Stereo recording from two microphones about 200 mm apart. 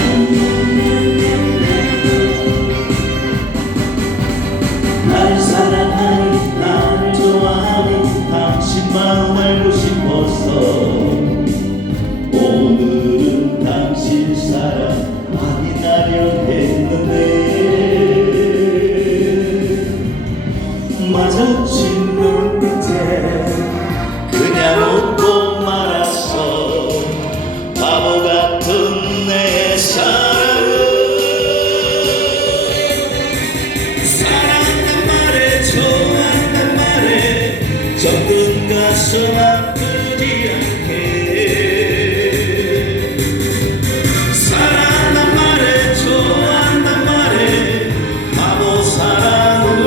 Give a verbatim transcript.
날 사랑하니 나를 좋아하니 당신만 알고 싶어서 오늘은 당신 사랑 확인하려 했는데 마주친 눈빛에 그냥 웃고 말았어. 바보 같은 내 사랑은 사랑한단 말에 좋아한단 말에 정든 가슴 아프지 않게 사랑한단 말에 좋아한단 말에 바보 사랑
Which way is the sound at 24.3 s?
25° left (ahead or behind).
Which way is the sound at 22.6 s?
10° left (ahead or behind).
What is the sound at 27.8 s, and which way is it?
Music, 40° left (ahead or behind).